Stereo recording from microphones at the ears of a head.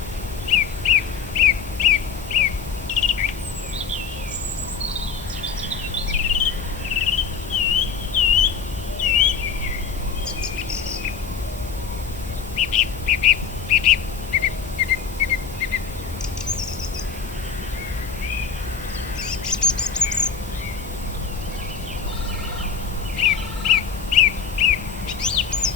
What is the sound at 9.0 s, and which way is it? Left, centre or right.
Bird, left.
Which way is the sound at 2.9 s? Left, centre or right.
Left.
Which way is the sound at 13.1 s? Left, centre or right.
Left.